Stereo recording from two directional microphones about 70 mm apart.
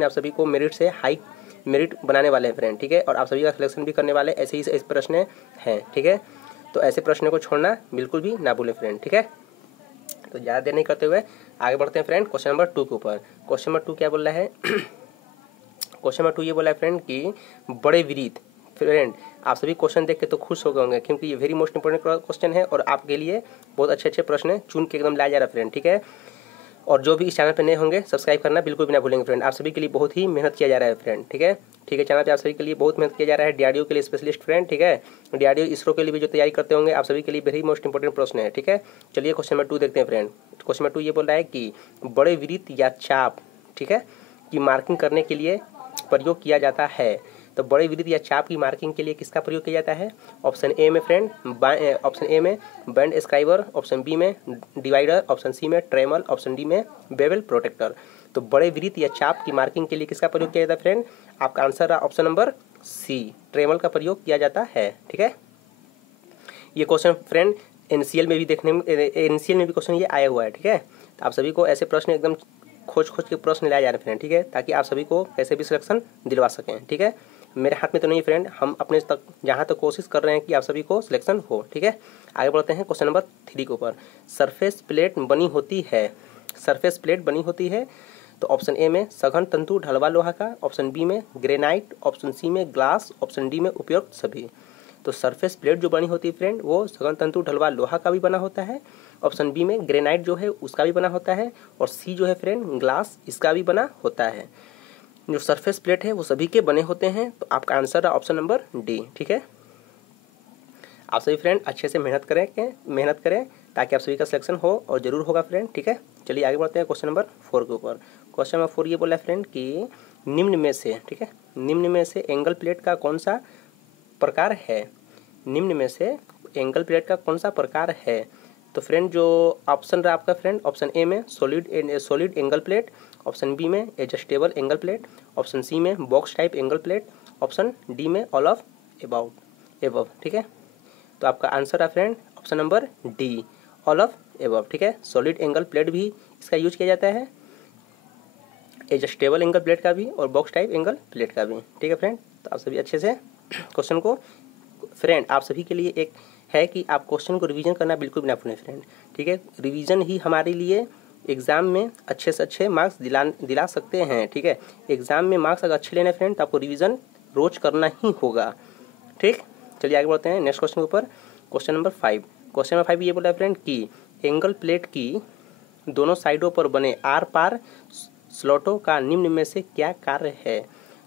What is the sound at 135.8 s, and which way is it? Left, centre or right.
Speech, left.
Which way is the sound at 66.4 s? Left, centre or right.
Centre.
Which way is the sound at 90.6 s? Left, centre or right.
Left.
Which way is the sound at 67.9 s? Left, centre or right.
Left.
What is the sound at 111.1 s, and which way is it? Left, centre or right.
Speech, left.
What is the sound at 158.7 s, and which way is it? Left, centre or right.
Speech, centre.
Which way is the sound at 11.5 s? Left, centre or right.
Centre.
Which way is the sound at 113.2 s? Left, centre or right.
Left.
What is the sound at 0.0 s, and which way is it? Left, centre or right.
Speech, left.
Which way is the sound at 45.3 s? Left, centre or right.
Left.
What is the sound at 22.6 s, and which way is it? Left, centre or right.
Speech, centre.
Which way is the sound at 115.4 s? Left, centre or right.
Centre.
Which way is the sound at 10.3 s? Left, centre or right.
Centre.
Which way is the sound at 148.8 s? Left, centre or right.
Left.